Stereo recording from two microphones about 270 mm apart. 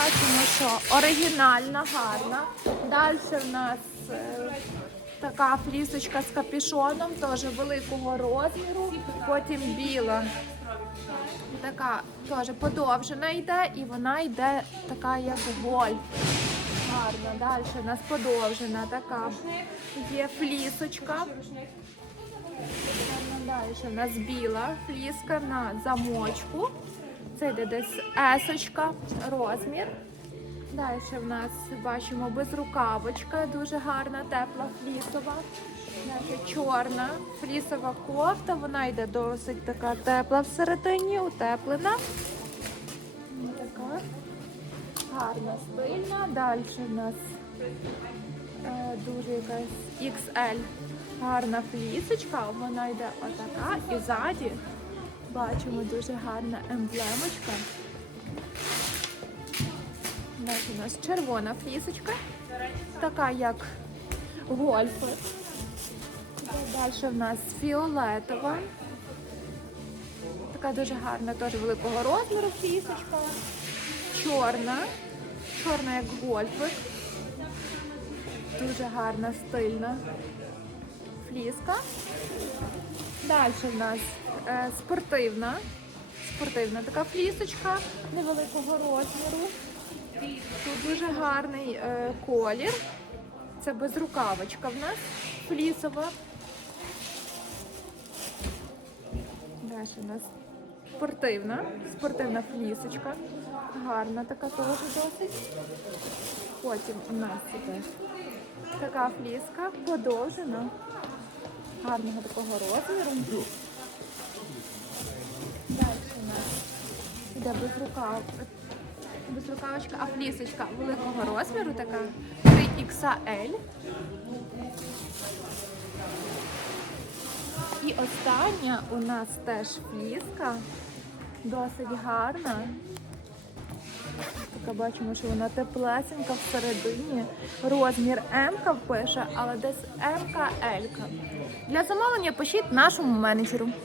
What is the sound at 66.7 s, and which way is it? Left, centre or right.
Speech, right.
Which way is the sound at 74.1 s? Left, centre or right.
Centre.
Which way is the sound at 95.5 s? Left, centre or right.
Centre.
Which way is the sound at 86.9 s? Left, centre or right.
Centre.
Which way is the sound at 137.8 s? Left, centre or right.
Centre.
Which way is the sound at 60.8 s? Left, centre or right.
Centre.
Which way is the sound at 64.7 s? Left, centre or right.
Centre.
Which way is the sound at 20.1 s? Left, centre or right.
Centre.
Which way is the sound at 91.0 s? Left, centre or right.
Centre.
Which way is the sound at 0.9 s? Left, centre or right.
Centre.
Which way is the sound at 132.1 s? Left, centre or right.
Centre.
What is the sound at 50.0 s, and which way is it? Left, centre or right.
Speech, centre.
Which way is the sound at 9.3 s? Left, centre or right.
Centre.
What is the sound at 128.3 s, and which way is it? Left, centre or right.
Speech, right.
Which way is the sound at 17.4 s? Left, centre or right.
Centre.